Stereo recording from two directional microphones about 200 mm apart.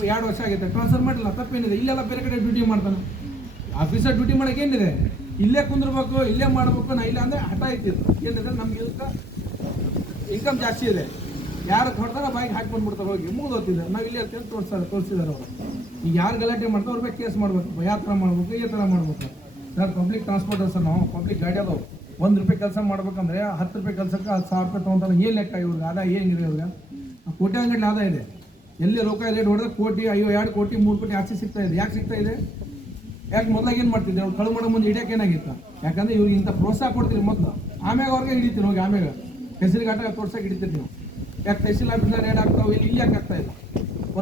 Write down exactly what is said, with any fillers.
ಎರಡು ವರ್ಷ ಆಗಿದೆ, ಟ್ರಾನ್ಸ್ಫರ್ ಮಾಡಿಲ್ಲ, ತಪ್ಪೇನಿದೆ. ಇಲ್ಲೆಲ್ಲ ಬೇರೆ ಕಡೆ ಡ್ಯೂಟಿ ಮಾಡ್ತಾನೆ. ಆಫೀಸರ್ ಡ್ಯೂಟಿ ಮಾಡೋಕೆ ಏನಿದೆ, ಇಲ್ಲೇ ಕುಂದಿರ್ಬೇಕು, ಇಲ್ಲೇ ಮಾಡಬೇಕು, ನಾ ಇಲ್ಲ ಅಂದರೆ ಹಠ ಐತಿದ್ದು ಏನಿದೆ. ನಮ್ಗೆ ಇದಕ್ಕೆ ಇನ್ಕಮ್ ಜಾಸ್ತಿ ಇದೆ, ಯಾರು ಹೊಡ್ತಾರ ಬಾಯಿಗೆ ಹಾಕಿ ಬಂದ್ಬಿಡ್ತಾರೆ, ಹೋಗಿ ಮುಗಿದು ಹೋಗ್ತಿದ್ದಾರೆ. ನಾವು ಇಲ್ಲೇ ಅಂತ ತೋರಿಸ್ತಾರೆ ತೋರಿಸಿದ್ದಾರೆ ಅವರು. ಈಗ ಯಾರು ಗಲಾಟೆ ಮಾಡ್ತಾರೆ ಅವ್ರ ಬಗ್ಗೆ ಕೇಸ್ ಮಾಡಬೇಕು, ಯಾವ ಥರ ಮಾಡ್ಬೇಕು, ಈ ಥರ ಮಾಡ್ಬೇಕು. ಸರ್ ಪಬ್ಲಿಕ್ ಟ್ರಾನ್ಸ್ಪೋರ್ಟ್ ಸರ್, ನಾವು ಪಬ್ಲಿಕ್ ಗಾಡಿ ಅದಾವೆ. ಒಂದು ರೂಪಾಯಿ ಕೆಲಸ ಮಾಡ್ಬೇಕಂದ್ರೆ ಹತ್ತು ರೂಪಾಯಿ ಕೆಲಸಕ್ಕೆ ಹತ್ತು ಸಾವಿರ ರೂಪಾಯಿ ತೊಗೊತಾರೆ. ಏನು ಲೆಕ್ಕ ಇವ್ರಿಗೆ ಆದಾಯ ಏನಿದೆ? ಇವ್ರಿಗೆ ಕೋಟ್ಯಾಂಗಟ್ಟಲೆ ಆದಾಯ ಇದೆ. ಎಲ್ಲಿ ಲೋಕಲ್ ರೇಟ್ ಹೊಡೆದ್ರೆ ಕೋಟಿ, ಅಯ್ಯೋ ಎರಡು ಕೋಟಿ ಮೂರು ಕೋಟಿ ಆಸ್ತಿ ಸಿಗ್ತಾ ಇದೆ. ಯಾಕೆ ಸಿಗ್ತಾ ಇದೆ? ಯಾಕೆ ಮೊದಲಾಗ ಏನು ಮಾಡ್ತಿದ್ದೆ ಅವ್ರು? ಕಳು ಮಾಡೋ ಮುಂದೆ ಹಿಡಿಯೋಕೆ ಏನಾಗಿತ್ತು? ಯಾಕಂದರೆ ಇವ್ರಿಗೆ ಇಂಥ ಪ್ರೋತ್ಸಾಹ ಕೊಡ್ತೀರಿ ಮೊದಲು, ಆಮ್ಯಾಗ ಅವ್ರಿಗೆ ಹಿಡಿತೀರಿ ಹೋಗಿ, ಆಮ್ಯಾಗ ಹೆಸರಿಗೆ ಆಟ ತೋರ್ಸಕ್ಕೆ ಹಿಡಿತೀರಿ ನೀವು. ಯಾಕೆ ತಹಸೀಲ್ ಆಫೀಸರ್ ರೇಡ್ ಆಗ್ತಾವೆ, ಇಲ್ಲಿ ಯಾಕೆ ಆಗ್ತಾ ಇಲ್ಲ?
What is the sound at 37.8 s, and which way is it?
A man's voice, 15° left (ahead or behind).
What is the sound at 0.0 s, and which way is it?
A man's voice, 15° left (ahead or behind).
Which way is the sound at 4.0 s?
10° left (ahead or behind).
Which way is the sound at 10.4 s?
10° left (ahead or behind).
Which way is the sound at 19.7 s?
15° left (ahead or behind).